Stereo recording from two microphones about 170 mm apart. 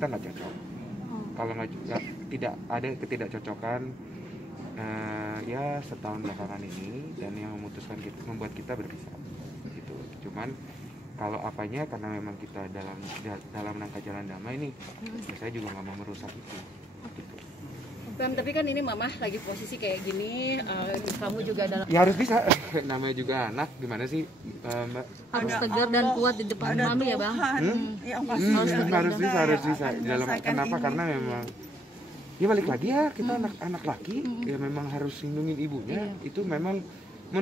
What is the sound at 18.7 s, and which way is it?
Speech, 80° left.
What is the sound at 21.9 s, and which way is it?
Speech, 15° left (ahead or behind).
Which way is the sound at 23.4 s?
5° right (ahead or behind).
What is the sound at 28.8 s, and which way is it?
Speech, 10° right (ahead or behind).